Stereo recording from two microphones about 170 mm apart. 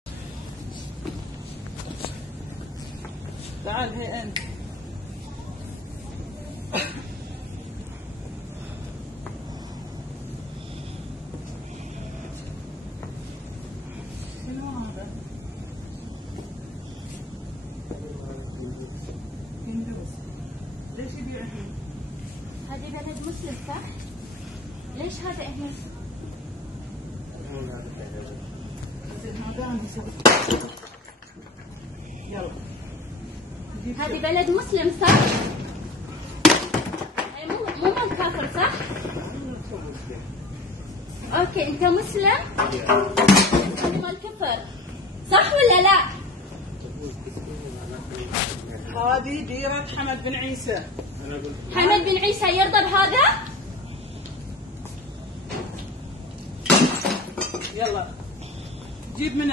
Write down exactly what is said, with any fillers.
تعال هي أنت. شنو هذا؟ هندوس. ليش يبيع هنا؟ هذه بلد مسلم صح؟ ليش هذا هنا؟ يلا. هذه بلد مسلم صح؟ هي مو مو مال كافر صح؟ اوكي انت مسلم؟ هذه مال كفر صح ولا لا؟ هذه ديرة حمد بن عيسى. حمد بن عيسى يرضى بهذا؟ يلا جيب من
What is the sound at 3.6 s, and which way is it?
A man's voice, 20° right (ahead or behind).